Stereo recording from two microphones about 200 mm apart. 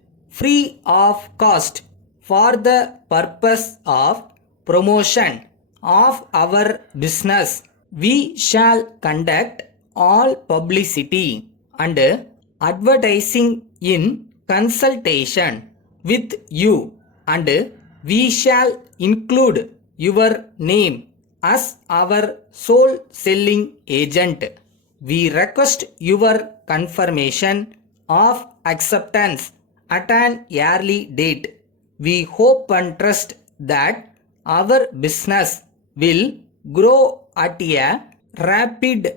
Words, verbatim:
free of cost for the purpose of promotion of our business. We shall conduct all publicity and advertising in consultation with you, and we shall include your name as our sole selling agent. We request your confirmation of acceptance at an early date. We hope and trust that our business will grow at a rapid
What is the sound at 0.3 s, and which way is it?
Speech, 50° left (ahead or behind).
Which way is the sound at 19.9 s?
50° left (ahead or behind).